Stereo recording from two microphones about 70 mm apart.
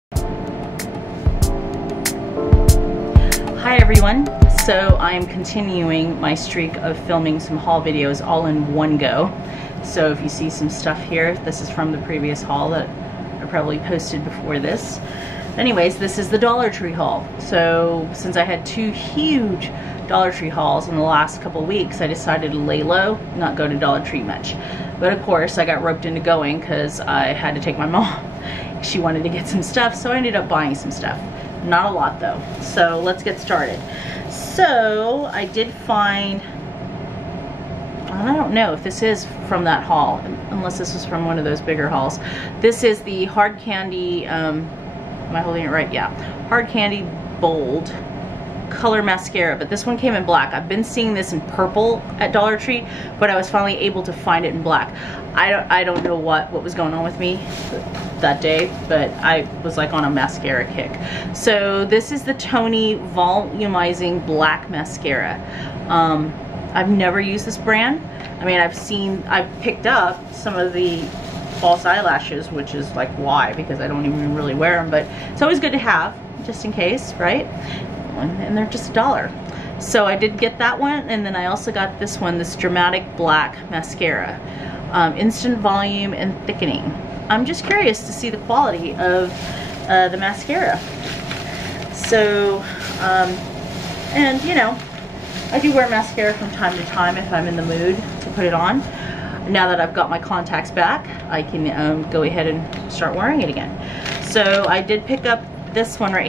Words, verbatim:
Hi everyone. So I'm continuing my streak of filming some haul videos all in one go. So if you see some stuff here, this is from the previous haul that I probably posted before this. Anyways, this is the Dollar Tree haul. So since I had two huge Dollar Tree hauls in the last couple weeks, I decided to lay low, not go to Dollar Tree much. But of course I got roped into going because I had to take my mom. She wanted to get some stuff, so I ended up buying some stuff. Not a lot though. So let's get started. So I did find, I don't know if this is from that haul, unless this was from one of those bigger hauls. This is the hard candy, um, am I holding it right? Yeah. Hard Candy Bold color mascara, but this one came in black. I've been seeing this in purple at Dollar Tree, but I was finally able to find it in black. I don't, I don't know what, what was going on with me that day, but I was like on a mascara kick. So this is the Tony Volumizing Black Mascara. Um, I've never used this brand. I mean, I've seen, I've picked up some of the false eyelashes, which is like why, because I don't even really wear them, but it's always good to have, just in case, right? And they're just a dollar. So I did get that one, and then I also got this one, this Dramatic Black Mascara. Um, instant volume and thickening. I'm just curious to see the quality of uh, the mascara. So, um, and you know, I do wear mascara from time to time if I'm in the mood to put it on. Now that I've got my contacts back, I can um, go ahead and start wearing it again. So I did pick up this one right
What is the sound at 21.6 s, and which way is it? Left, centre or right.
Speech, left.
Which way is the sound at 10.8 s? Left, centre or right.
Left.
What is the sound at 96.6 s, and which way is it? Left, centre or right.
Speech, centre.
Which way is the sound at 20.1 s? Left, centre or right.
Left.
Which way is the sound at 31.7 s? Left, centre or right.
Left.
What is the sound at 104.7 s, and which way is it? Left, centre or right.
A woman's voice, centre.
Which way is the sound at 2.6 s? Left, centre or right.
Centre.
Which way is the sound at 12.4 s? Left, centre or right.
Left.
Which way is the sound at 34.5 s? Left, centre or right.
Centre.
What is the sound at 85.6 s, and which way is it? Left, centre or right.
Speech, left.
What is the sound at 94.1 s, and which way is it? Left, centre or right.
A woman's voice, centre.